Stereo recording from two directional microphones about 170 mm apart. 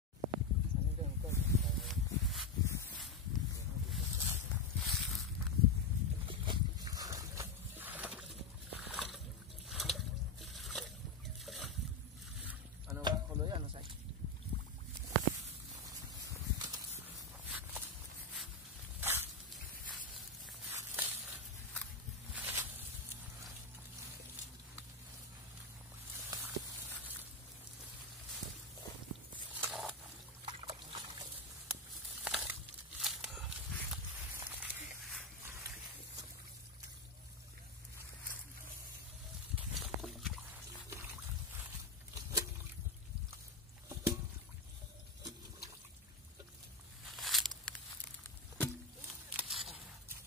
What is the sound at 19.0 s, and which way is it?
Dog, 15° right (ahead or behind).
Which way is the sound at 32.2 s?
10° right (ahead or behind).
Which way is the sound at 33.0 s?
5° right (ahead or behind).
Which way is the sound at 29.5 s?
5° right (ahead or behind).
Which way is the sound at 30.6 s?
25° right (ahead or behind).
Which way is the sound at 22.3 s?
10° right (ahead or behind).